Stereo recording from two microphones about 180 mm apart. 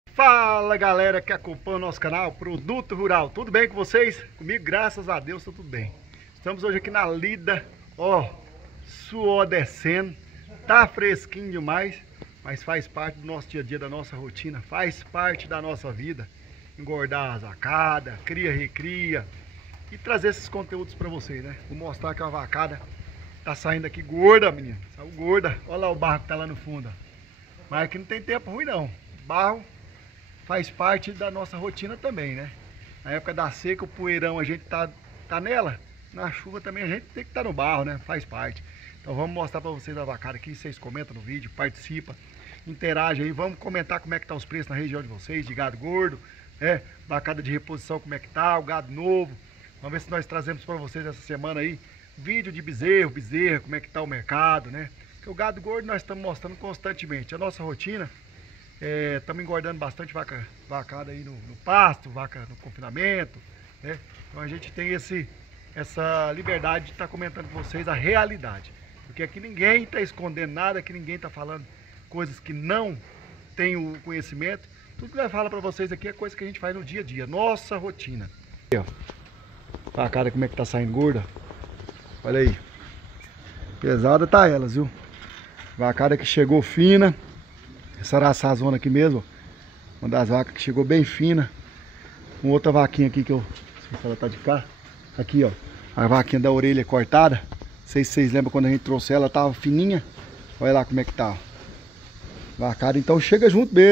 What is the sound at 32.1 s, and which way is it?
Speech, centre (ahead or behind).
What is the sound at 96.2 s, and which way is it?
Speech, 15° left (ahead or behind).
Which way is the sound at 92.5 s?
5° left (ahead or behind).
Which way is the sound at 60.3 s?
15° right (ahead or behind).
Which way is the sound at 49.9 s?
Centre (ahead or behind).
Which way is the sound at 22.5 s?
Centre (ahead or behind).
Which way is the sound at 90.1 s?
10° left (ahead or behind).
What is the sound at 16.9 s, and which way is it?
A man's voice, centre (ahead or behind).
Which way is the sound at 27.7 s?
5° right (ahead or behind).